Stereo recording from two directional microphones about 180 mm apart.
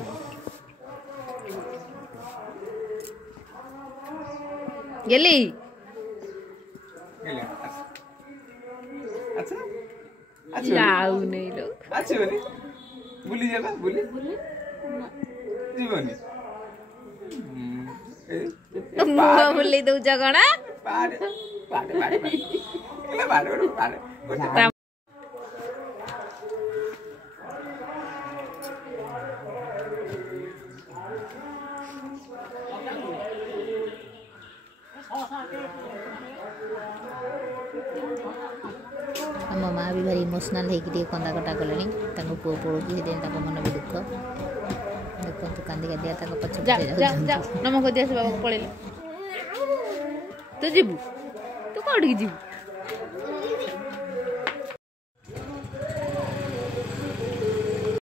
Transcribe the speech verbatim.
গেলি আচ্ছা আচ্ছা লাউ নেই লোক আচ্ছা বলি ভুলি যাবে ভুলি ভুলি জীবনী মুয়া ভুলি দউছ গণা পাড়ে পাড়ে পাড়ে এলা পাড়ে পাড়ে ଆମ ମା ବି ଭାରି ଇମୋସନାଲ ହେଇକି ଟିକେ କନ୍ଦା କଟା କଲେଣି ତାଙ୍କ ପୁଅ ପଳଉଛି ସେଥିପାଇଁ ତାଙ୍କ ମନ ବି ଦୁଃଖ ଦେଖନ୍ତୁ କାନ୍ଦି କାନ୍ଦିଆ ତାଙ୍କ ପଛକୁ ନମକ ଦିଆ ସେ ବାବାକୁ ପଳେଇଲେ ତୁ ଯିବୁ ତୁ କୋଉଠିକି ଯିବୁ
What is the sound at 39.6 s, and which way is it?
Speech, 15° right (ahead or behind).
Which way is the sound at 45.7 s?
15° right (ahead or behind).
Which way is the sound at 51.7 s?
10° right (ahead or behind).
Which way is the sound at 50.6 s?
15° right (ahead or behind).